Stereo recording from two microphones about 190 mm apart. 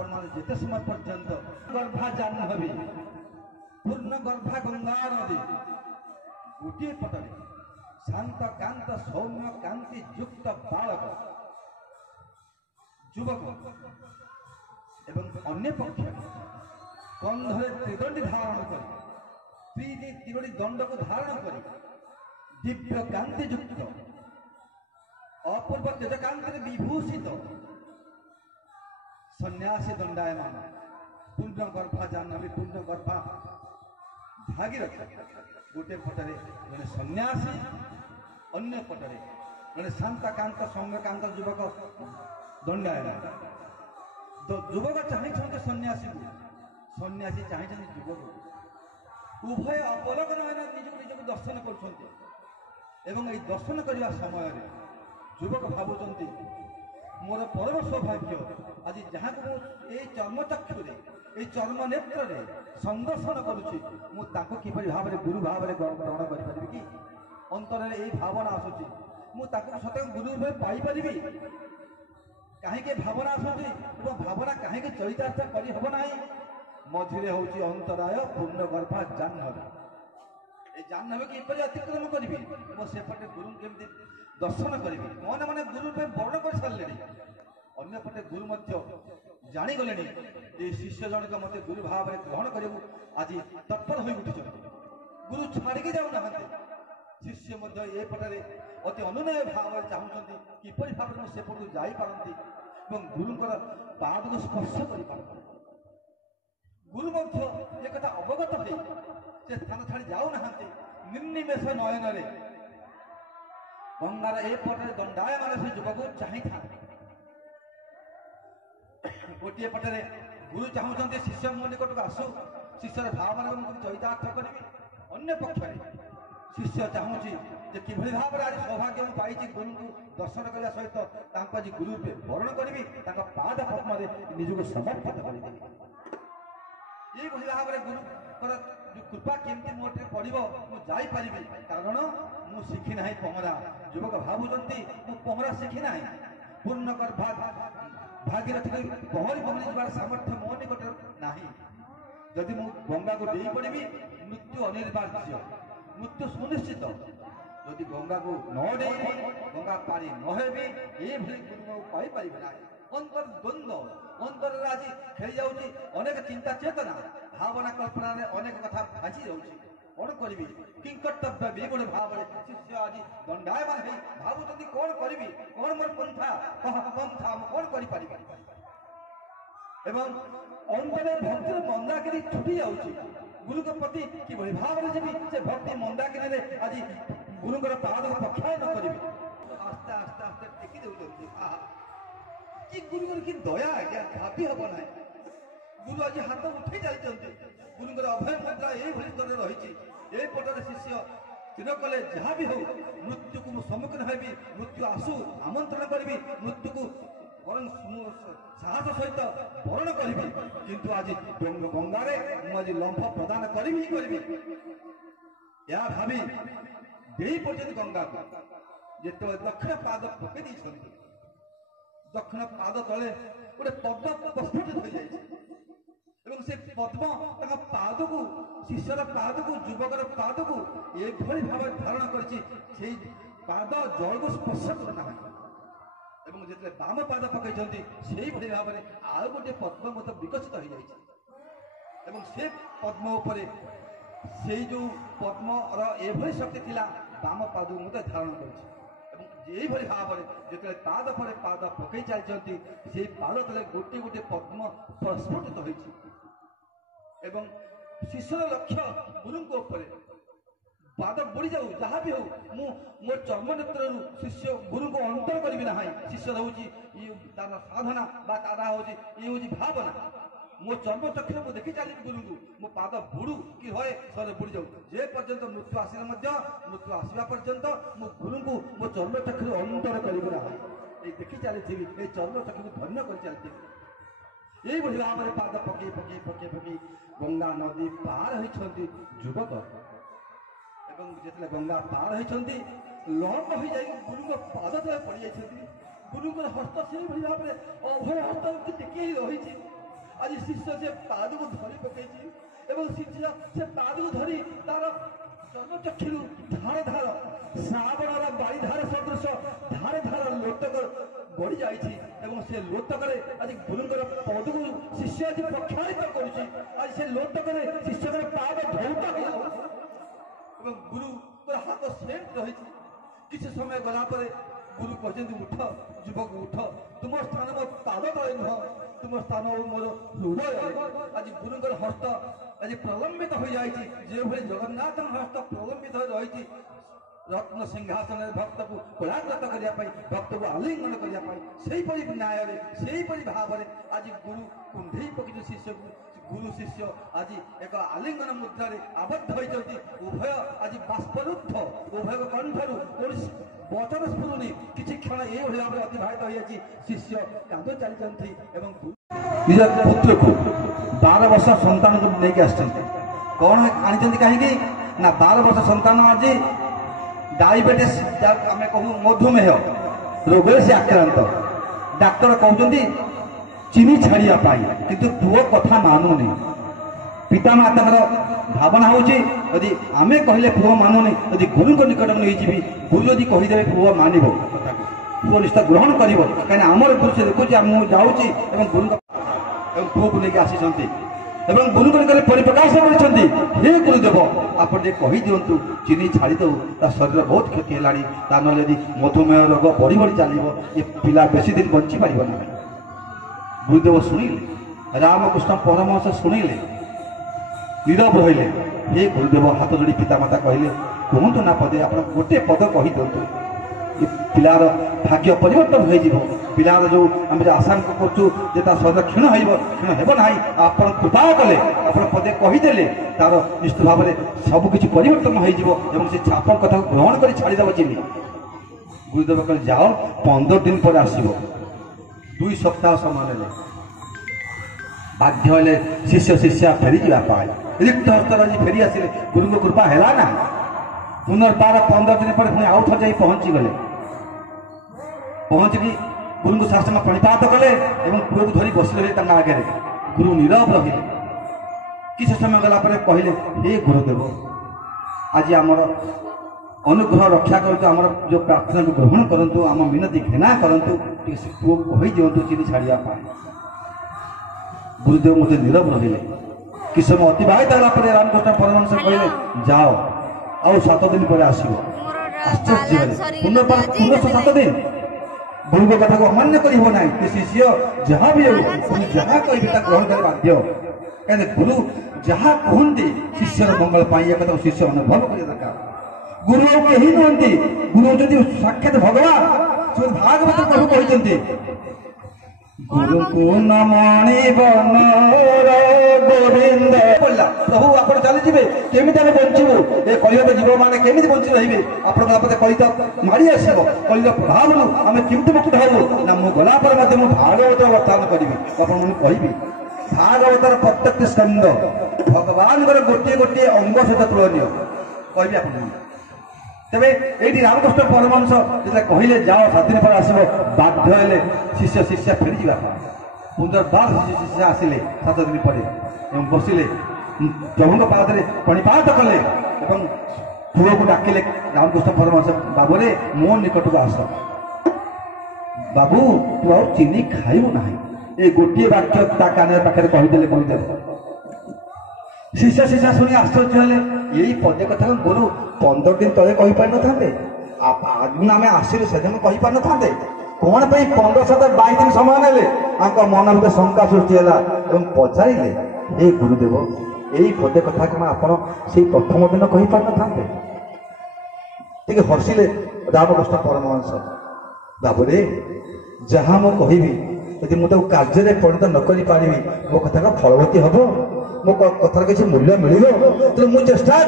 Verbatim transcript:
যেতে সময় পর্যন্ত গর্ভা জাহ্নবী পূর্ণ গর্ভা গঙ্গা নদী গোটিয়ে পটরে শান্ত কান্ত সৌম্য কান্তি যুক্ত বালক যুবক এবং অন্য পক্ষে কন্ধরে ত্রিদণ্ডী ধারণ করে ত্রিদি তিনোটি দণ্ডকে ধারণ করে দিব্য কান্তিযুক্ত অপূর্ব তেজকান্তিতে বিভূষিত সন্ন্যাসী দণ্ডায়মান পূর্ণ গর্ভা জাহ্নবী পূর্ণ গর্ভা ভাগীরথ গোटे पटरे जड़े सन्यासी अन्य पटरे जड़े शांताकांत सौम्यकांत युवक दंडायमान युवक चाहते सन्यासी को सन्यासी चाहते युवक उभय अपलक नयन निजक निजक दर्शन कर दर्शन करने समय युवक भावुंट मोर परम सौभाग्य आज जहाँ को ये चर्मचक्षुरे ये चर्म नेत्र संदर्शन करुच्ची मुझे भाव में गुरु भाव में ग्रहण करें कि अंतर ये भावना आसूची मुझे सत्य गुरु भाव पाई कहीं भावना आसूची भावना कहीं चरितार्थ करना मझे हूँ अंतराय पूर्ण गर्भा जाह्नवी ये जाह्नवी कि इपरि अतिक्रम करी सेपटे गुरु केमती दर्शन करी मन मैंने गुरु बर्ण कर सारे अन्य पटे गुरु जागले ये शिष्य जनक मत गुरु भाव में ग्रहण कर आज तत्पर हो उठी गुरु छाड़ी जाऊना शिष्य ये पटे अति अनुनय भाव चाहते किपरि भाव में सेपटू जापारती गुरुंर पाद को स्पर्श कर गुरु ये कथा अवगत हो स्थान छाड़ी जाऊना निर्निमेष नयन गंगार ए पटे दंडायमान से युवक चाहिए गोटे पटे गुरु चाहते शिष्य मो निकट को आसू शिष्यर भावना चरितार्थ करी अन्य पक्ष शिष्य चाहूँगी कि भाव में आज सौभाग्य पाई गुरु को दर्शन करने सहित आज गुरु वर्ण करी पाद पद्म निजक समर्पित कर ये भाव में गुरु कृपा केमती मो पड़ो मुझे कारण मु शिखी ना पहरा युवक भावुंट मु पहरा शिखी ना पूर्ण गर्भा भागीरथ पहरी पहरी जावार सामर्थ्य मो निकट ना जदि मु गंगा को दे पड़ी मृत्यु अनिर्वार्य मृत्यु सुनिश्चित जदि गंगा को न दे गंगा पारी नहेबी ये गुरु पाई ना अंतर द्वंद्व अंतर आज खेली जाऊँगी अनेक चिंता चेतना भावना कल्पना अनेक कथा भाजी जाऊँगी कौन करी कि कर्तव्य भी गोटे भाव शिष्य आज दंडायमान भावुं कौन करी कौन मोर पंथा कह पंथा कौन कर अंतरे भक्ति मंदाकिनी छुटी जाऊँगी गुरु के प्रति कि भाव में से भक्ति मंदाकिनी आज गुरुंर पाद को प्रख्यान न करी आस्ते आस्ते आस्ते टेकी दे कि गुरुंर कि दया आज्ञा भाभी हम ना गुरु आज हाथ उठे चलते गुरुंर अभय मुद्रा ये स्तर रही ये पटरे शिष्य तीन कले जहाँ भी हो मृत्यु को सम्मुखीन होबी मृत्यु आसू आमंत्रण करी मृत्यु को वरन साहस सहित वर्ण करी किंतु आज गंगारे मुझे लंफ प्रदान करी ही करी या भावी दे पर्यंत गंगा को जिते दक्षिण पाद पकई दक्षिण पाद तले गोटे पद्म प्रस्फुटित हो जाए से पद्म पाद को शिष्यर पाद को युवकर पाद को ये भाव धारण कर पाद जल को स्पर्श करना जो बाम पाद पकई से भाव में आउ गोटे पद्म मत विकसित हो जाए से पद्म उपरे से जो पद्म एभली शक्ति थिला बाम पाद को मत धारण कर भाव में जो पाद पर पाद पकई चलती से पाद तले गोटे गोटे पद्म प्रस्फुटित हो शिष्यर लक्ष्य गुरु पाद बुड़ी जाऊ जहाँ भी हो मु मो चर्म नेत्र शिष्य गुरु को अंतर करी ना शिष्य हूँ तार साधना तारा हूँ ये हूँ भावना मो चर्म चक्षु मुझे देखी चली गुरु को मो पाद बुड़ू कि हए सर बुड़ी जाऊ जे पर्यंत मृत्यु आसिले मृत्यु आसवा पर्यंत मो गुरु को मो चर्म चक्षु अंतर करा ये देखी चली ये चर्म चक्षु धन्य कर चलती ये भाव में पाद पकई पकई पकई पकई गंगा नदी पार होती युवक एवं जितने गंगा पार होती लग्न हो जाए गुरु को पाद तले पड़ जाती गुरु को हस्त से भाव में अभय हस्त टेकी रही आज शिष्य से पाद को धरी पकई शिष्य से पाद को धरी तार चर्मचक्षु धार धार श्रावण बाड़ी धार सदृश धार धार लोटक गड़ी जाइए से लोटक आज गुरुंर पद को शिष्य आज प्रक्षालित कर से लोटक शिष्य पाद धौता गुरु हाथ सेट रही किसी समय गलापर गुरु कहते उठ युवक उठ तुम स्थान मो पाद तले नुह तुम स्थान मोर हृदय आज गुरुंर हस्त आज प्रलंबित हो जाए जो भाई जगन्नाथ हस्त प्रलंबित रही रत्न सिंहासन भक्त को कोलाग्रत करने भक्त को आलिंगन करने न्याय से भाव में आज गुरु कुंडे पकड़ शिष्य को गुरु शिष्य आज एक आलिंगन मुद्रा आबद्ध होती उभय आज बाष्परुद्ध उभय कंठर वचन स्फुरुनी किसी क्षण ये भाव में अतिबाहित हो शिष्य कांद चली निज पुत्र को बार वर्ष संतान को लेकिन आसते कौन आनी कहीं ना बार वर्ष संतान आज डायबिटीज आम कहूँ मधुमेह रोग से आक्रांत डाक्तर कहते चीनी छाड़िया किंतु पुओ कथा मानुनी पितामाता भावना होती आमे कहले पुओ मानुनी यदि गुरु को निकट नहीं जी गुरु यदि कहीदे पुओ मान कथा पुओ निश्चित ग्रहण कर कहीं आमर गुरु से देखुची मुझे जाऊँगी गुरु पुओ को लेकिन आसी गुरु को परिप्रकाश करते हे गुरुदेव आप कही दिंतु चीनी छाड़ी दो शरीर बहुत क्षति है ना यदि मधुमेह रोग बढ़ी बढ़ी चलो ये पिला बेसी दिन बंची पार ना गुरुदेव शुणिले रामकृष्ण परमहंस शुणिले नीरव रहिले हे गुरुदेव हाथ जोड़ी पितामाता कहले कहतु ना पदे आप गोटे पद कही दिंतु ये पिलार भाग्य परिवर्तन हो पिलार जो आम आशंका करूँ शरीर क्षीण हो क्षीण हेब ना आप कृपा कले आप पदे कहीदे तार निश्चित भाव में सबकि परिवर्तन हो छाप कथा ग्रहण कर छाड़ीदेव चीनी गुरुदेव कह जाओ पंदर दिन पर आसो दुई सप्ताह समय ले बाध्य शिष्य शिष्या फेरी जावाई रिक्त हस्तर आज फेरी आसिले गुरु कृपा है ना पुनर्बार पंद्रह दिन पर पुणी आउ थे पहुंची गले पहुंची गुरु को शास्त्र में प्रणिपात कले पुओ को धरी बस रहे आगे गुरु नीरव रही किसी समय गला कहले हे गुरुदेव आज आमर अनुग्रह रक्षा करतु आमर जो प्रार्थना को ग्रहण करतु आम मिनती घृणा करतु पुओ को कही दिंतु चीनी छाड़िया गुरुदेव मत नीरव रहिले कि समय अतिबाहित होगा रामकृष्ण परमहंस कहले जाओ आउ सात दिन पर आसो आश्चर्य पुनर्बार पुनः सात दिन गुरु को कथा को अमान्य कर शिष्य जहाँ भी हो जहाँ कह ग्रहण कर बाध्य कहीं गुरु जहाँ कहते शिष्यर मंगल पाई एक शिष्य अनुभव कर दरकार गुरु कहीं नुहति गुरु जो साक्षात भगवान से भागवत प्रभु कहते गुरु को नमणि बनर गोविंद पड़ा प्रभु आप चली केमी आम बचू ये कलियुग जीव मैंने केमी बंची रे आप कलित मारी आसो कलित प्रभाव आम केमी मुक्त हूँ ना मुझे गलापर भागवत अवतारण करी आपको कहि भागवतर प्रत्येक स्कंद भगवान गोटे गोटे अंग सहित तुलनीय कहि आप तेरे ये रामकृष्ण परमहंस जो कहले जाओ सात दिन पर आसो बाध्य शिष्य शिष्या फेरी जा पुनर्बार शिष्य शिष्य आसिले सात दिन पर बसिले प्रभु पादे प्रणिपात कले पुओ को डाकिले रामकृष्ण परमहंस बाबूरे मो निकट को आस बाबू तू आ चीनी खाइबू ना ये गोटे वाक्य कान पाखे कहीदे कहीदेव शिष्य शिष्या शुणी आश्चर्य हेले यही पदे कथा गुरु पंद्रह दिन तले कही पारि नथांते आज आम आसिले से कही पारि नथांते कौन पे पंद्रह सतर बाईस दिन समय नेले मन भर शंका सृष्टि है पचारे ये गुरुदेव यही पदे कथा कौन आप प्रथम दिन कही पारि नथांते टे हसिले रामकृष्ण परमहंस बाबूरे जहाँ मु कहबी यदि मुझे कार्य परिणत न कर पारि मो कथा फलवती हम मो कथार किसी मूल्य मिल तो मुझे चेष्टा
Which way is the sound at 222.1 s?
55° right (ahead or behind).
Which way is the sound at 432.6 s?
55° right (ahead or behind).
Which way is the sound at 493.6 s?
55° right (ahead or behind).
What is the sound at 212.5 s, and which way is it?
A man's voice, 55° right (ahead or behind).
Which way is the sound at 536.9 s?
60° right (ahead or behind).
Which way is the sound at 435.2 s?
60° right (ahead or behind).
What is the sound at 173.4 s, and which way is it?
A man's voice, 70° right (ahead or behind).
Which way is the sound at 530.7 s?
60° right (ahead or behind).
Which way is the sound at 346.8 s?
60° right (ahead or behind).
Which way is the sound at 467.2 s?
60° right (ahead or behind).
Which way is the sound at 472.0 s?
15° right (ahead or behind).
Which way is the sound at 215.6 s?
55° right (ahead or behind).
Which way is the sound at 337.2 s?
60° right (ahead or behind).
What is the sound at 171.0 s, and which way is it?
A man's voice, 70° right (ahead or behind).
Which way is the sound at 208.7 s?
55° right (ahead or behind).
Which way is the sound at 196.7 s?
60° right (ahead or behind).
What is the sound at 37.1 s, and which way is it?
Music, 70° right (ahead or behind).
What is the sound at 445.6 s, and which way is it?
A man's voice, 60° right (ahead or behind).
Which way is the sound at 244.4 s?
60° right (ahead or behind).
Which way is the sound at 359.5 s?
65° right (ahead or behind).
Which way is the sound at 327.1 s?
60° right (ahead or behind).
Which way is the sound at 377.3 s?
65° right (ahead or behind).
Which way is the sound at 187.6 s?
65° right (ahead or behind).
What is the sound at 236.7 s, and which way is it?
A man's voice, 55° right (ahead or behind).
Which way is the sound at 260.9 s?
65° right (ahead or behind).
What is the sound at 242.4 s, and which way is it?
A man's voice, 55° right (ahead or behind).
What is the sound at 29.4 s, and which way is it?
A man's voice, 65° right (ahead or behind).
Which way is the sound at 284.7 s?
65° right (ahead or behind).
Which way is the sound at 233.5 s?
55° right (ahead or behind).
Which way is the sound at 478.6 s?
15° right (ahead or behind).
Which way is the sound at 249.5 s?
60° right (ahead or behind).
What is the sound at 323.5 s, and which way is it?
A man's voice, 60° right (ahead or behind).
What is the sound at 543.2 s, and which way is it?
A man's voice, 65° right (ahead or behind).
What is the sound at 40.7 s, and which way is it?
A man's voice, 65° right (ahead or behind).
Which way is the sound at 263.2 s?
65° right (ahead or behind).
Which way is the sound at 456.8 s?
55° right (ahead or behind).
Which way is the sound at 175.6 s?
65° right (ahead or behind).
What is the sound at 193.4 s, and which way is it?
A man's voice, 55° right (ahead or behind).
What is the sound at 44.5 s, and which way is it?
A man's voice, 65° right (ahead or behind).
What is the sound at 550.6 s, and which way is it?
A man's voice, 30° right (ahead or behind).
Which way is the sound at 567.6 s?
35° left (ahead or behind).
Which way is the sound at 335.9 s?
60° right (ahead or behind).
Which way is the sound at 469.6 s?
60° right (ahead or behind).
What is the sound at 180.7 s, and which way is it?
A man's voice, 70° right (ahead or behind).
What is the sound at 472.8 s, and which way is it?
A man's voice, 20° right (ahead or behind).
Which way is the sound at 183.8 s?
70° right (ahead or behind).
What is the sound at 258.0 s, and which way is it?
A man's voice, 60° right (ahead or behind).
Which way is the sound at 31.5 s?
65° right (ahead or behind).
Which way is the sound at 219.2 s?
55° right (ahead or behind).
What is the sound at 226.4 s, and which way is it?
A man's voice, 55° right (ahead or behind).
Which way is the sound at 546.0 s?
55° right (ahead or behind).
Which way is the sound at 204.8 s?
60° right (ahead or behind).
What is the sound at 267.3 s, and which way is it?
Speech, 65° right (ahead or behind).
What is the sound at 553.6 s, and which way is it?
A man's voice, 20° right (ahead or behind).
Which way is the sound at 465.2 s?
55° right (ahead or behind).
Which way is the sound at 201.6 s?
55° right (ahead or behind).